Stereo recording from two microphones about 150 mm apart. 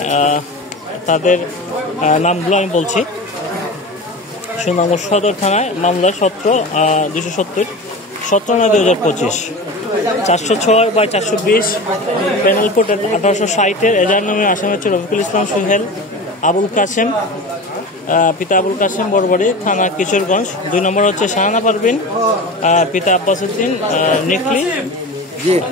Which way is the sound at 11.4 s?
75° left (ahead or behind).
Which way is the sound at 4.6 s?
50° left (ahead or behind).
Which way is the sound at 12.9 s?
50° left (ahead or behind).